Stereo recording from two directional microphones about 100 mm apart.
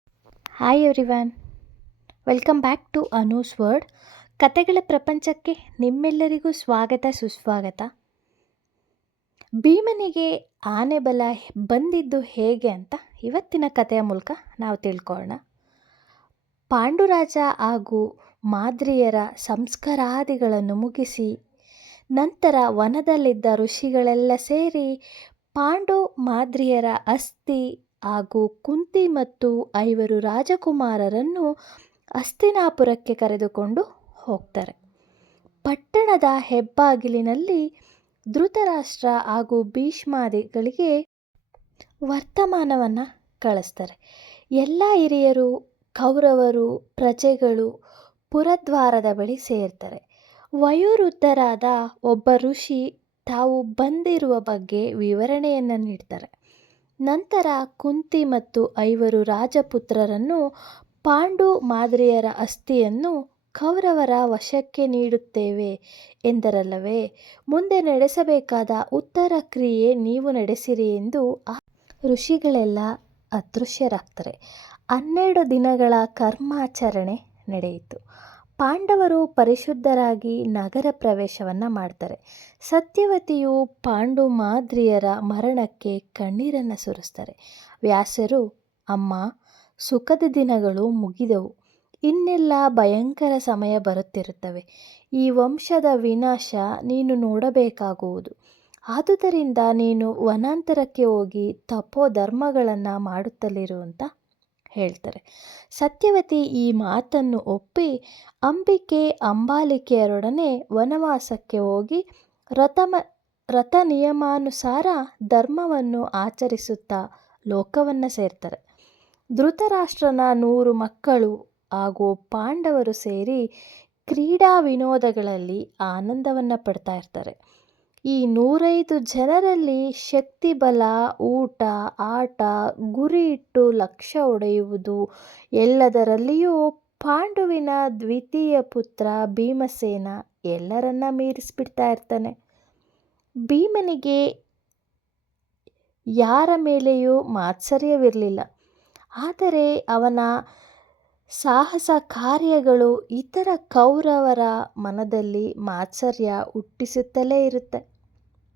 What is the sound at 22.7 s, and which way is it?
Speech, 45° right (ahead or behind).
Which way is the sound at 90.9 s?
30° right (ahead or behind).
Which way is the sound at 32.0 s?
45° right (ahead or behind).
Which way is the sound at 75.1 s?
25° right (ahead or behind).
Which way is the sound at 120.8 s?
40° right (ahead or behind).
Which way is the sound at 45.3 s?
45° right (ahead or behind).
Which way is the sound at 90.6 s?
50° right (ahead or behind).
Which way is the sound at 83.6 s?
85° right.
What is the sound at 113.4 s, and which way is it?
A woman's voice, 35° right (ahead or behind).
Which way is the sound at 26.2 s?
60° right (ahead or behind).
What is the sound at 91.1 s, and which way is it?
A woman's voice, 45° right (ahead or behind).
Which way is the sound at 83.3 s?
45° right (ahead or behind).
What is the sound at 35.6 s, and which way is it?
A woman's voice, 45° right (ahead or behind).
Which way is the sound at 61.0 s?
50° right (ahead or behind).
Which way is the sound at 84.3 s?
50° right (ahead or behind).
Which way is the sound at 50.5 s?
60° right (ahead or behind).